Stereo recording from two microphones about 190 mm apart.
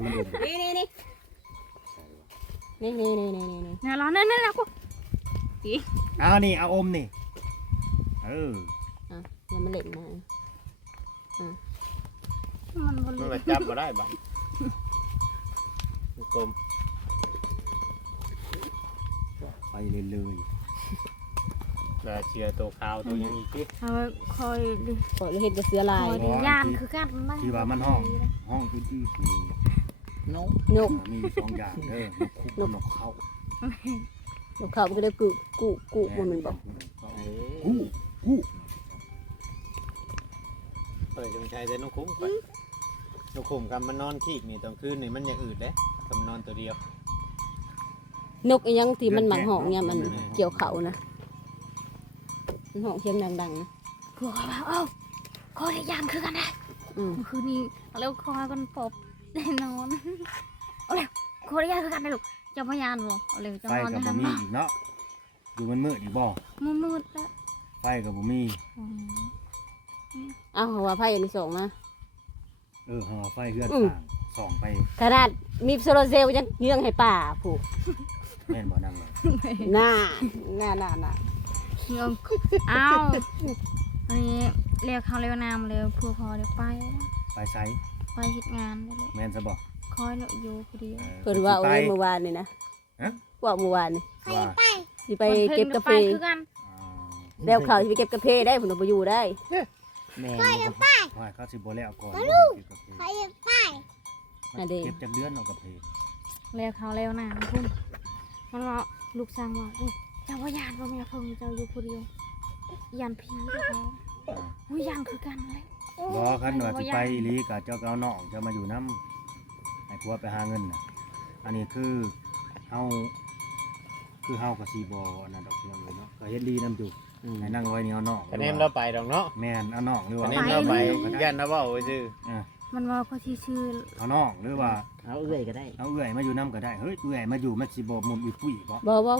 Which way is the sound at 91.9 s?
10° left (ahead or behind).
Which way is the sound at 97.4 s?
10° left (ahead or behind).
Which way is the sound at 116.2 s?
60° right (ahead or behind).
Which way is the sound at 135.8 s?
60° right (ahead or behind).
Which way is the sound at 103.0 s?
30° right (ahead or behind).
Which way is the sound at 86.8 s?
65° right (ahead or behind).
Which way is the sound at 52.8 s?
25° left (ahead or behind).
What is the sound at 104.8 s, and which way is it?
Speech, 65° right (ahead or behind).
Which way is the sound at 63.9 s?
60° right (ahead or behind).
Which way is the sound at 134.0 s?
65° right (ahead or behind).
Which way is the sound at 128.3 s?
25° right (ahead or behind).